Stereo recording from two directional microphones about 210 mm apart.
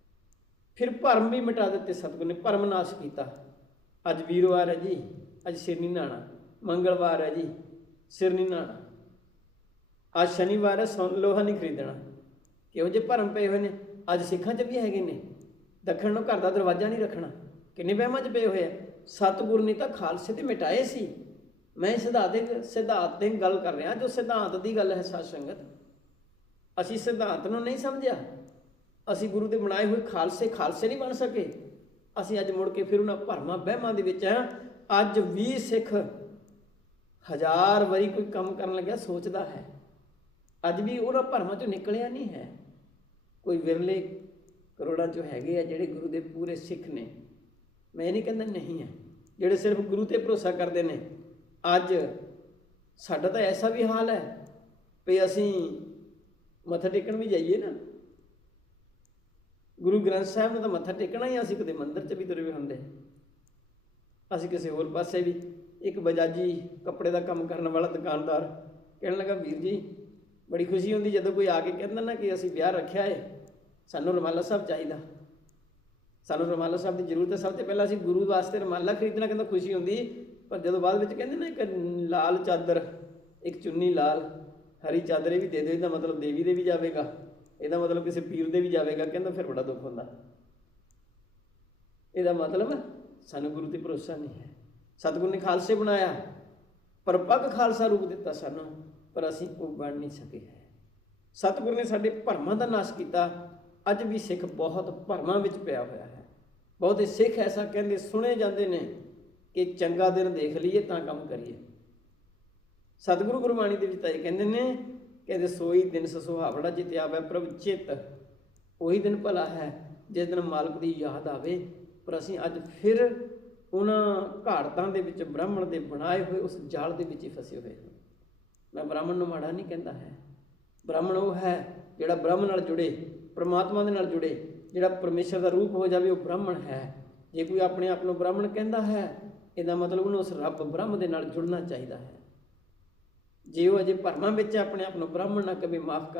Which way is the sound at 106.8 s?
15° left (ahead or behind).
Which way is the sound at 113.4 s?
35° left (ahead or behind).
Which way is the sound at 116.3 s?
35° left (ahead or behind).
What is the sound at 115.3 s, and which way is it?
Speech, 15° left (ahead or behind).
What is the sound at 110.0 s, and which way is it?
Speech, 15° left (ahead or behind).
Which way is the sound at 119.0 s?
35° left (ahead or behind).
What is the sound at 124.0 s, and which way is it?
A man's voice, 35° left (ahead or behind).